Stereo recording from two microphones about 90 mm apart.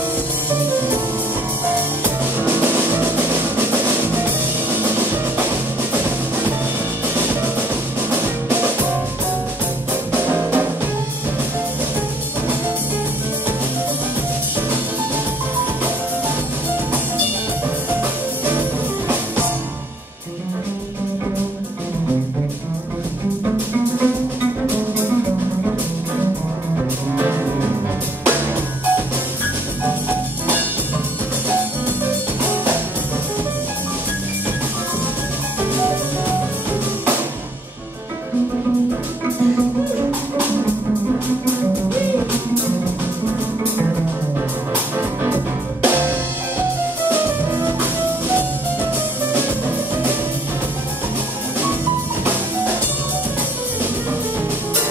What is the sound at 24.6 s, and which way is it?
Music, 20° right (ahead or behind).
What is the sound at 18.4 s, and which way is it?
Music, 20° right (ahead or behind).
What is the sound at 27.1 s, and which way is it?
Music, 25° right (ahead or behind).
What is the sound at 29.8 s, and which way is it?
Music, 20° right (ahead or behind).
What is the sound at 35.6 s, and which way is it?
Music, 25° right (ahead or behind).